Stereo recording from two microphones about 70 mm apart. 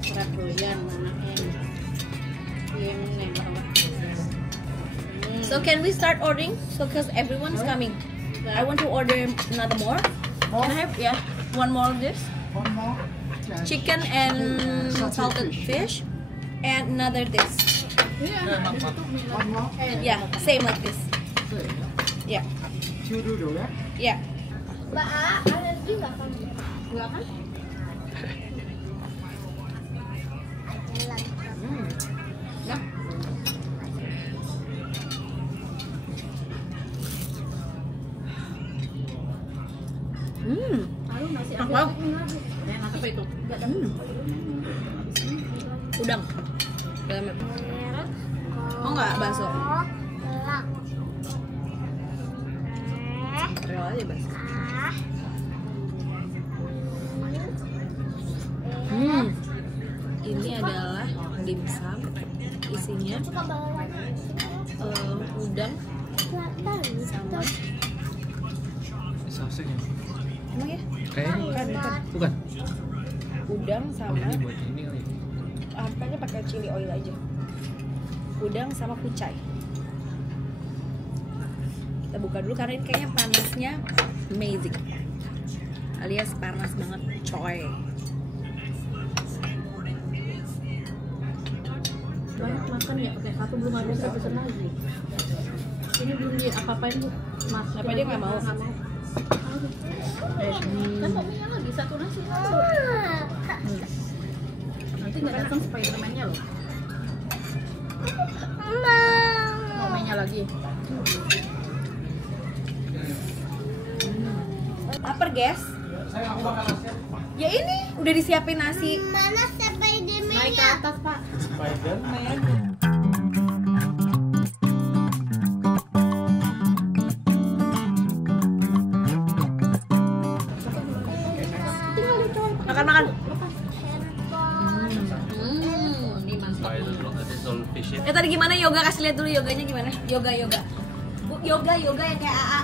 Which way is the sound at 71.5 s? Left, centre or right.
Centre.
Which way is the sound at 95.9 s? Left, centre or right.
Right.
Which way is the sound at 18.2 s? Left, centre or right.
Right.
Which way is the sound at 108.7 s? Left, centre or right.
Centre.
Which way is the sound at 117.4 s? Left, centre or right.
Centre.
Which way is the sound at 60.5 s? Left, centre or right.
Centre.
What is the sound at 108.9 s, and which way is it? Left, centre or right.
Cat, centre.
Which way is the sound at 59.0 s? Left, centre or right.
Centre.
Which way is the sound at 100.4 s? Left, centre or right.
Right.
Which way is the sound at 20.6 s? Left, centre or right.
Right.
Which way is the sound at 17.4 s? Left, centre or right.
Right.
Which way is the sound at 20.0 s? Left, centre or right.
Centre.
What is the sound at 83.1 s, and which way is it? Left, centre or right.
Speech, centre.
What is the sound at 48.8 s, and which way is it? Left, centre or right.
Music, centre.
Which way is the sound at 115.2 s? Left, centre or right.
Centre.